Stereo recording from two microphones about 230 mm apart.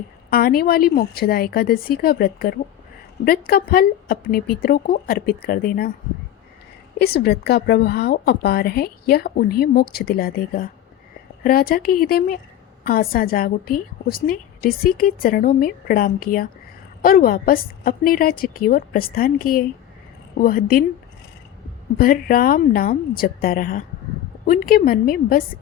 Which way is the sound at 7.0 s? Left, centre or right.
Left.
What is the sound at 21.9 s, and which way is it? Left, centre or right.
A woman's voice, left.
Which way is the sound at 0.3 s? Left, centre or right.
Left.